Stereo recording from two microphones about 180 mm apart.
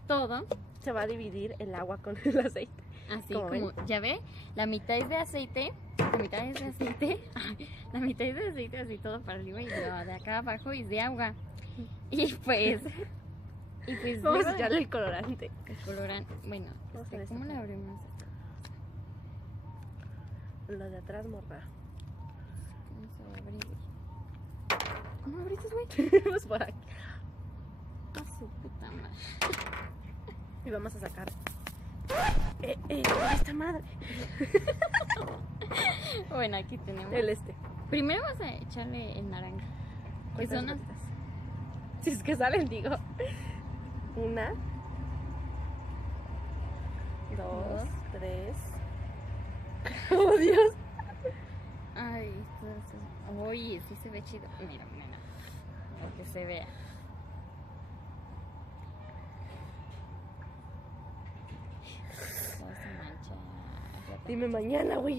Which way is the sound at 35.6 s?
25° left (ahead or behind).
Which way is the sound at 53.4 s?
20° left (ahead or behind).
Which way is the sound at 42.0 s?
5° right (ahead or behind).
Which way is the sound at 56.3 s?
20° left (ahead or behind).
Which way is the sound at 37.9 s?
20° left (ahead or behind).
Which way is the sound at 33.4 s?
10° right (ahead or behind).